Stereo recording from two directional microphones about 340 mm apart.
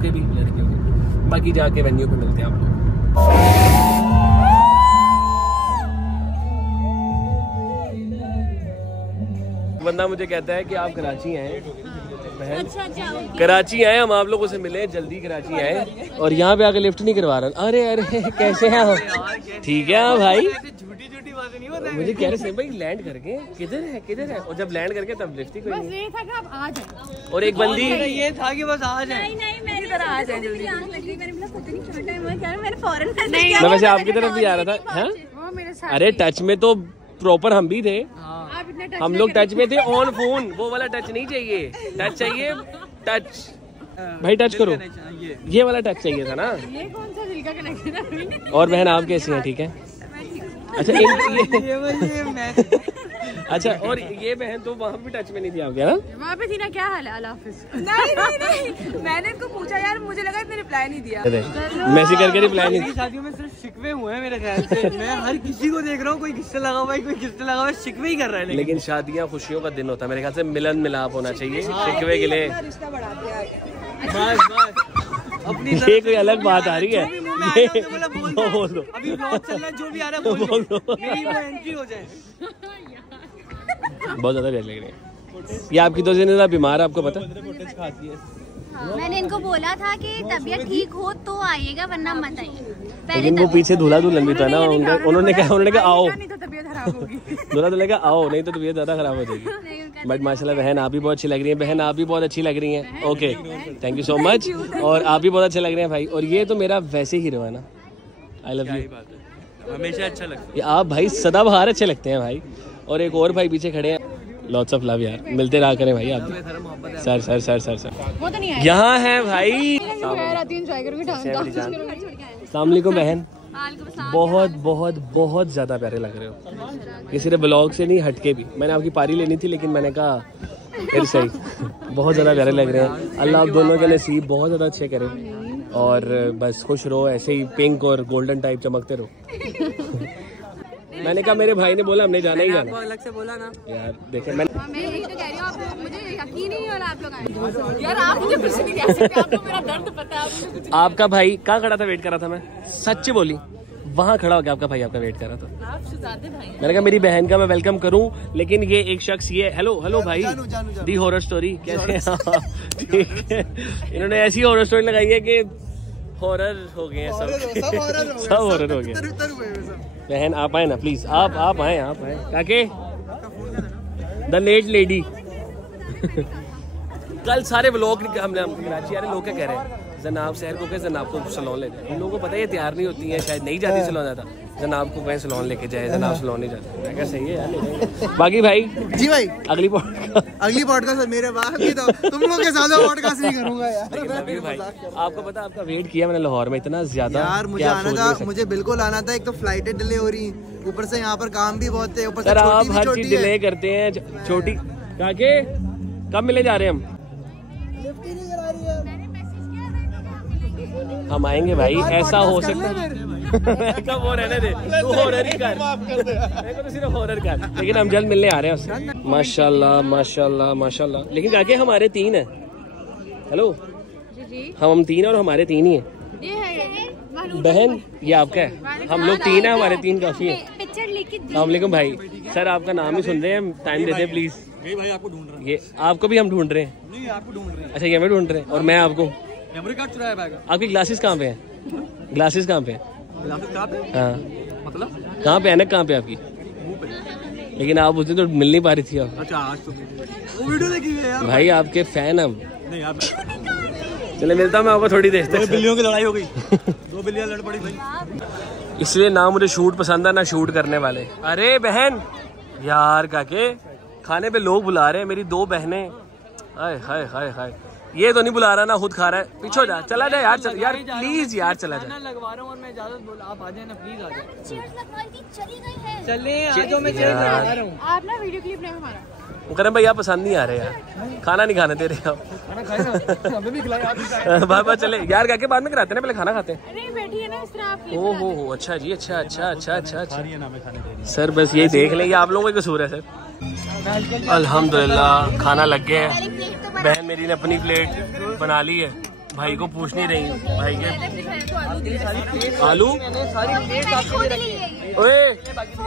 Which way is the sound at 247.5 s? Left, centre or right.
Centre.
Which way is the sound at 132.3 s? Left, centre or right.
Centre.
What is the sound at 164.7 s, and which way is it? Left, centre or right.
A man's voice, centre.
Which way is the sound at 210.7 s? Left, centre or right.
Centre.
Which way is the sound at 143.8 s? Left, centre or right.
Right.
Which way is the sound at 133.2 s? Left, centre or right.
Right.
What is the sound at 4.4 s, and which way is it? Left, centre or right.
Music, centre.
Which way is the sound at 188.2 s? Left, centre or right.
Centre.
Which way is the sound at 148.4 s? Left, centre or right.
Centre.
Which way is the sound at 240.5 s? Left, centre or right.
Centre.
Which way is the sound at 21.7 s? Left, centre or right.
Centre.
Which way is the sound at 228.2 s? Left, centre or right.
Centre.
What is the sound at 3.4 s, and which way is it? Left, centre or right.
Music, left.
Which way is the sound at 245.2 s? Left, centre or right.
Centre.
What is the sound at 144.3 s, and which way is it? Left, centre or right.
Speech, centre.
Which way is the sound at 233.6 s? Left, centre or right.
Centre.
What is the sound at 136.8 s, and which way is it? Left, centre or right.
Speech, centre.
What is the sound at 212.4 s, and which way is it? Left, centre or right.
Speech, centre.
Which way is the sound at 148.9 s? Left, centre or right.
Centre.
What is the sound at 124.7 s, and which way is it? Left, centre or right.
A man's voice, centre.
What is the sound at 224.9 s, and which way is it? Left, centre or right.
Speech, centre.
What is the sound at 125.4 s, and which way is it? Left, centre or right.
A man's voice, right.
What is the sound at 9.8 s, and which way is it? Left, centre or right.
Speech, centre.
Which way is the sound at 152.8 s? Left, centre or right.
Centre.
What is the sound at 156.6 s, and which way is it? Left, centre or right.
Speech, centre.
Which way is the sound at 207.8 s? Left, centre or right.
Centre.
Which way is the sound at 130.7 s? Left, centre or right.
Centre.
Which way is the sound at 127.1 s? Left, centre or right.
Centre.